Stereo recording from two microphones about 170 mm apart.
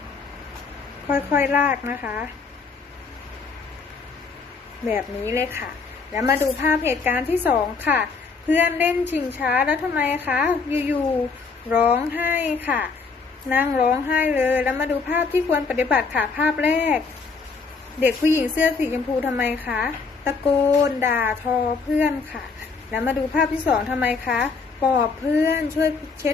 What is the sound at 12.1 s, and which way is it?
A woman's voice, 10° right (ahead or behind).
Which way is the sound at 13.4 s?
10° right (ahead or behind).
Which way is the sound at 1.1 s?
10° right (ahead or behind).